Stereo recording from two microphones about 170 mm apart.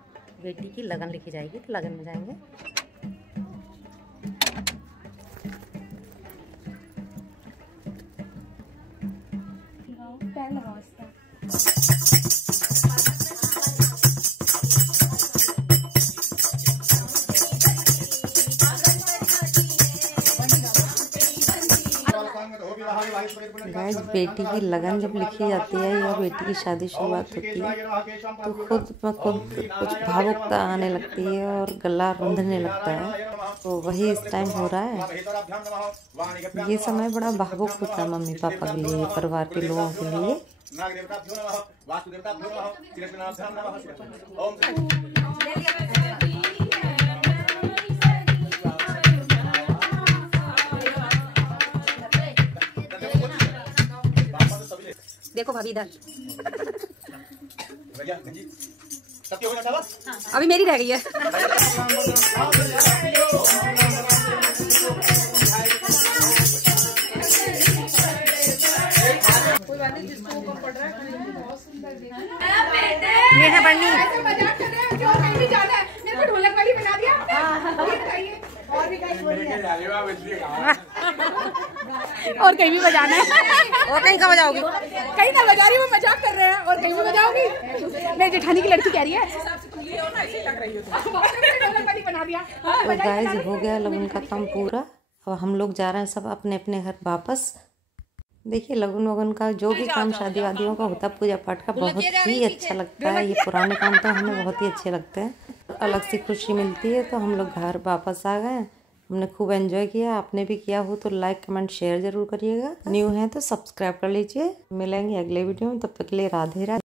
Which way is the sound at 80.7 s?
10° left (ahead or behind).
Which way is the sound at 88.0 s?
15° right (ahead or behind).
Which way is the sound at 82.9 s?
10° right (ahead or behind).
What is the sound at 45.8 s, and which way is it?
Music, 20° left (ahead or behind).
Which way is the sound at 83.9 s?
20° left (ahead or behind).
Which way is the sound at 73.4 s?
5° left (ahead or behind).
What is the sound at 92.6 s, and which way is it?
A woman's voice, 25° left (ahead or behind).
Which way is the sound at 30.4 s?
Centre (ahead or behind).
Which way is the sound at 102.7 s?
5° left (ahead or behind).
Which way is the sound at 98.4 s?
5° left (ahead or behind).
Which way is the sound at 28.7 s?
Centre (ahead or behind).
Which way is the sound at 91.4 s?
75° left (ahead or behind).